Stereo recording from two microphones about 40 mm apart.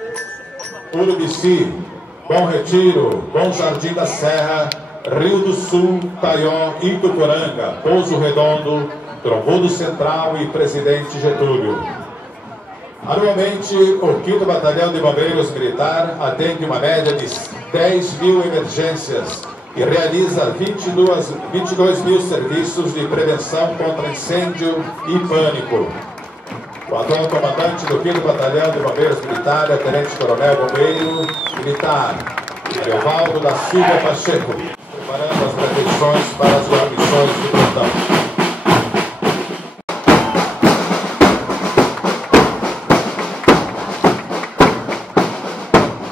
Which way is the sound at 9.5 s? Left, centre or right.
Left.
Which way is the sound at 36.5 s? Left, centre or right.
Right.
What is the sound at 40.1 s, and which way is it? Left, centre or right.
Music, left.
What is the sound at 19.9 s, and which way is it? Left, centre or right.
A man's voice, right.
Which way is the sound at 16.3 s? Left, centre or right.
Left.